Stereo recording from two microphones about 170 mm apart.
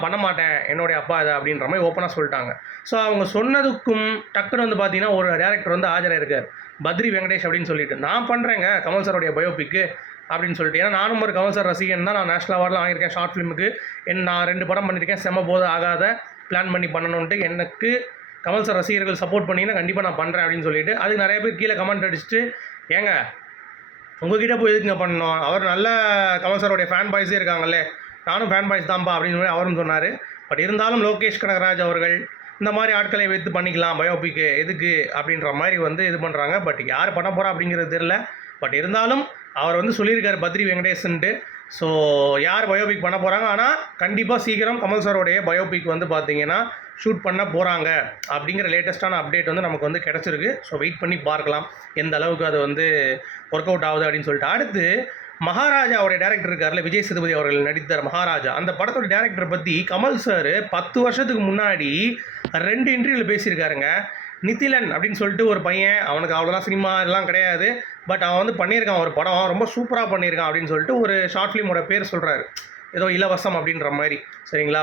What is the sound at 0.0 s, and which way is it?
A man's voice, 40° left (ahead or behind).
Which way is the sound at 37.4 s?
40° left (ahead or behind).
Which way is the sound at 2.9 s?
40° left (ahead or behind).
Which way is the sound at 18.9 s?
40° left (ahead or behind).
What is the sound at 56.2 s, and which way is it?
Speech, 40° left (ahead or behind).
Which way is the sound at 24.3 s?
35° left (ahead or behind).